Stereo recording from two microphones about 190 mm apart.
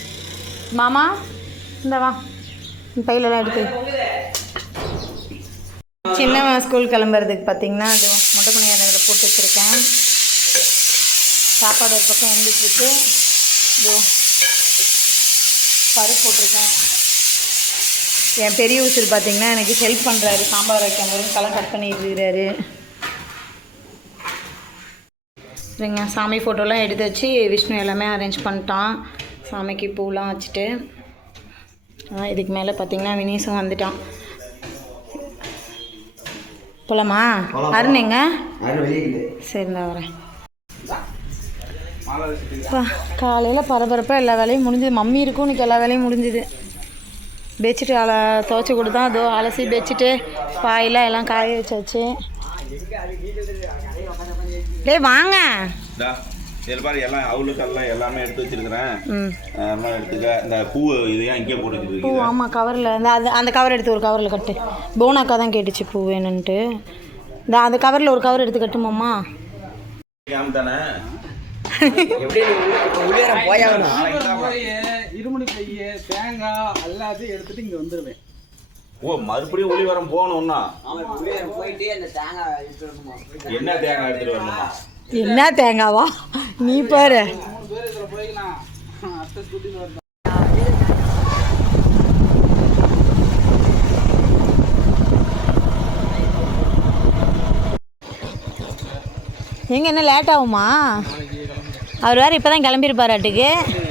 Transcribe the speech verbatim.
மாமா இந்த வா பையிலலாம் எடுத்து. சின்னவன் ஸ்கூல் கிளம்புறதுக்கு பார்த்தீங்கன்னா அது மொட்டை பணியாரம் இதில் போட்டு வச்சுருக்கேன். சாப்பாடு ஒரு பக்கம் வந்துட்டுருக்கு. இதோ பருப்பு போட்டிருக்கேன். என் பெரிய உசுர் பார்த்திங்கன்னா எனக்கு ஹெல்ப் பண்ணுறாரு. சாம்பார் வைக்க முருங்கைக்காலாம் கட் பண்ணிட்டு இருக்கிறாரு. சரிங்க, சாமி ஃபோட்டோலாம் எடுத்து வச்சு விஷ்ணு எல்லாமே அரேஞ்ச் பண்ணிட்டான். சாமிக்கு பூலாம் வச்சுட்டு இதுக்கு மேலே பார்த்திங்கன்னா வினீஸும் வந்துட்டான். போலாமா? அருணுங்க சரி நான் வரேன். காலையில் பரபரப்பாக எல்லா வேலையும் முடிஞ்சுது. மம்மி இருக்கும் இன்றைக்கி எல்லா வேலையும் முடிஞ்சுது. பெட்ஷீட்டு அலை துவைச்சி கொடுத்தான். அதோ அலசி பெட்ஷீட்டு பாயெல்லாம் எல்லாம் காய வச்சாச்சு. டே வாங்க எல்லாம் அவுளுக்கெல்லாம் எல்லாமே எடுத்து வச்சிருக்கிறேன். எல்லாம் எடுத்துக்க. இந்த பூ இதையா இங்கே போட்டு பூ. ஆமாம் கவரில் இந்த அது அந்த கவர் எடுத்து ஒரு கவரில் கட்டு. போனாக்கா தான் கேட்டுச்சு பூ வேணுன்ட்டு. இந்த அந்த கவரில் ஒரு கவர் எடுத்து கட்டுமாம்மா. தானே இருமணி பைய தேங்காய் எல்லாத்தையும் எடுத்துட்டு இங்கே வந்துடுவேன். ஓ மறுபடியும் உளிவரம் போகணும்னா என்ன தேங்காய் எடுத்துட்டு வரணுமா? என்ன தேங்காவா நீ பாரு. எங்க என்ன லேட் ஆகுமா? அவர் வேறு இப்போ தான் கிளம்பியிருப்பாராட்டுக்கு.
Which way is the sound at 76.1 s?
75° left (ahead or behind).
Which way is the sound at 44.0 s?
10° left (ahead or behind).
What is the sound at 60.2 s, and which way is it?
Speech, 40° left (ahead or behind).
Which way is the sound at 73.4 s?
45° right (ahead or behind).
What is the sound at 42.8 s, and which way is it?
Speech, 20° left (ahead or behind).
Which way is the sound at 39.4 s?
5° left (ahead or behind).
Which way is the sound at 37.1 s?
10° left (ahead or behind).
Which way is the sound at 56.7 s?
60° left (ahead or behind).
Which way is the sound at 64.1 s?
30° left (ahead or behind).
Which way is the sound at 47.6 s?
15° left (ahead or behind).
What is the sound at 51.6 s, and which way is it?
Speech, 25° left (ahead or behind).